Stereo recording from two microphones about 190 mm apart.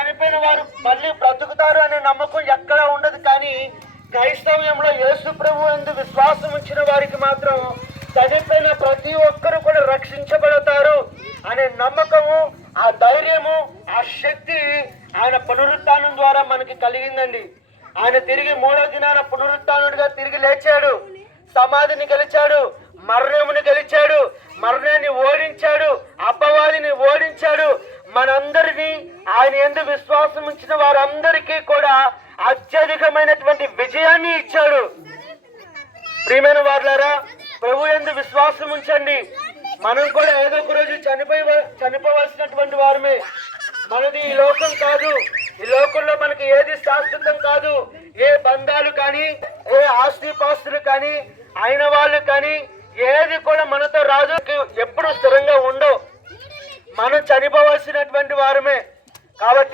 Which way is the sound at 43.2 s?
20° right (ahead or behind).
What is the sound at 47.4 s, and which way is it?
A man's voice, 35° left (ahead or behind).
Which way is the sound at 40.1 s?
20° right (ahead or behind).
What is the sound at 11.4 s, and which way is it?
A man's voice, 10° left (ahead or behind).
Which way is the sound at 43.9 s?
30° right (ahead or behind).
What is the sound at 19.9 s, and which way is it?
A man's voice, 20° left (ahead or behind).